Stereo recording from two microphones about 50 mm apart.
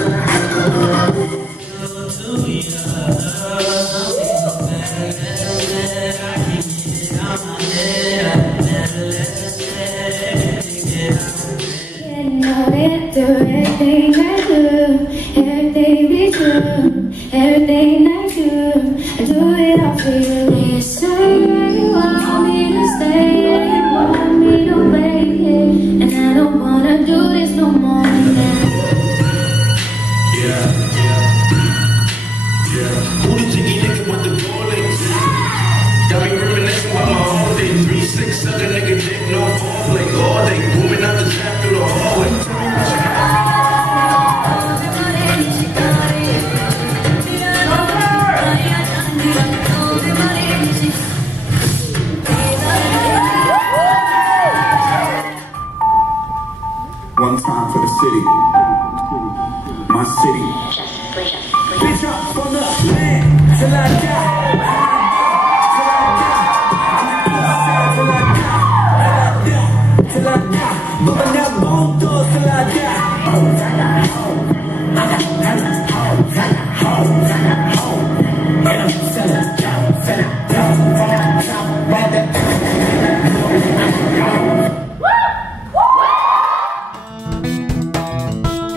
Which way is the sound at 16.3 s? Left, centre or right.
Left.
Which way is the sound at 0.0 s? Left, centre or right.
Left.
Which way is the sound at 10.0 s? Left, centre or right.
Right.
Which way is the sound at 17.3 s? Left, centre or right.
Left.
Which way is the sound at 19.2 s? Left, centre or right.
Left.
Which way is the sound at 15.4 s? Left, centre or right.
Left.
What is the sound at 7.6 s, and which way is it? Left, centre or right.
Music, right.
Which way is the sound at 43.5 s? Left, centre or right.
Left.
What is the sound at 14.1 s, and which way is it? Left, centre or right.
Female singing, left.